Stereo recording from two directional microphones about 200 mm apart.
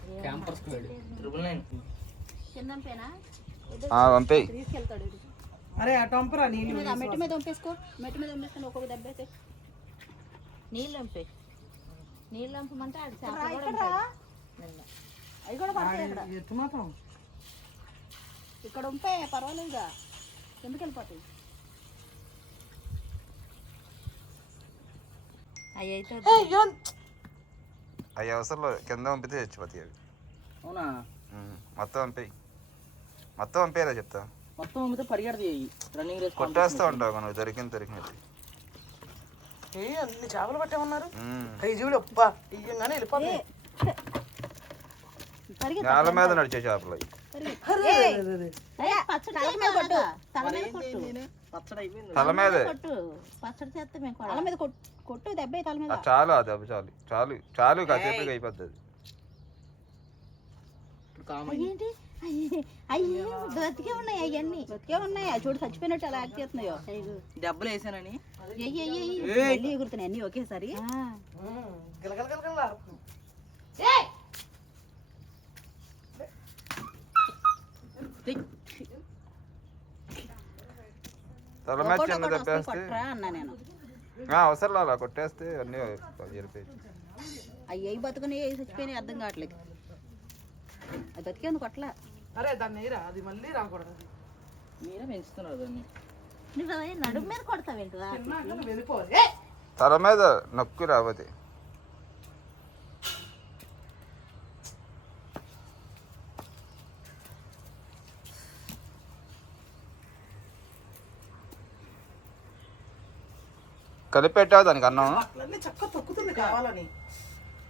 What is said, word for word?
campus code triple nine చిన్నంపేనా ఆ పంపే తీసుకెళ్తాడు అరే ఆ టంపరా నీళ్ళు మెట్టు మీద పంపేసుకో మెట్టు మీద పంపేస్తాను ఒక్కొక్క దెబ్బేసి నీళ్ళు పంపే నీళ్ళు పంపమంటే అది చేప కూడా ఉంటాయి అవి కూడా పడతాయి ఇక్కడ ఎత్తు మాత్రం ఇక్కడ ఉంపే పర్వాలేదుగా ఎందుకు వెళ్ళిపోతాయి అవి అయితే అవి అవసరం కింద పంపితే చచ్చిపోతాయి అవి అవునా మొత్తం పంపేయి మొత్తం పంపేలా చెప్తా మొత్తం పంపితే పరిగెడతాయి రన్నింగ్ రేస్ కొట్టేస్తా ఉంటావు నువ్వు దొరికింది దొరికినది ఏ అన్ని చేపలు పట్టేమన్నారు అయ్యి జీవులు అబ్బా ఇయ్యంగానే వెళ్ళిపోతాయి నేల మీద నడిచే చేపలు తల మీద చాలు అది అవి చాలు చాలు చాలు కాసేపు అయిపోతుంది అయ్యి బతికే ఉన్నాయి అవన్నీ బతికే ఉన్నాయి చూడు చచ్చిపోయినట్టు అలా యాక్ట్ చేస్తున్నాయో దెబ్బలు వేసానని వెళ్ళి ఎగురుతున్నాయి అన్ని ఒకేసారి అన్నా నేను అవసరం అలా కొట్టేస్తే అన్నీ అవి బతుకుని చచ్చిపోయినాయి అర్థం కావట్లేదు అది బతికేందు కొట్లా అరే దాన్ని అది మళ్ళీ రాకూడదు మీరే పెంచుతున్నారు దాన్ని నువ్వు నడుము మీద కొడతావేంటిరా తల మీద నొక్కి రావది కలిపెట్టావు దానికి అన్నం చక్క తొక్కుతుంది కావాలని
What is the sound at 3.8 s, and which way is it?
Speech, centre (ahead or behind).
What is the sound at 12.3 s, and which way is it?
A woman's voice, 50° left (ahead or behind).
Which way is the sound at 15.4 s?
30° left (ahead or behind).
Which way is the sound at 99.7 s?
5° left (ahead or behind).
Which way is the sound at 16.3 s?
50° left (ahead or behind).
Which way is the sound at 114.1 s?
5° left (ahead or behind).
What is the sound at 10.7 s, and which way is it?
A woman's voice, 45° left (ahead or behind).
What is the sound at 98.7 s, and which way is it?
Speech, 45° left (ahead or behind).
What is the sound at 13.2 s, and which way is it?
Speech, 30° left (ahead or behind).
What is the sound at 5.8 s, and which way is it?
Speech, 40° left (ahead or behind).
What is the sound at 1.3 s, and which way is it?
A woman's voice, 50° left (ahead or behind).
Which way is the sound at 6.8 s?
Centre (ahead or behind).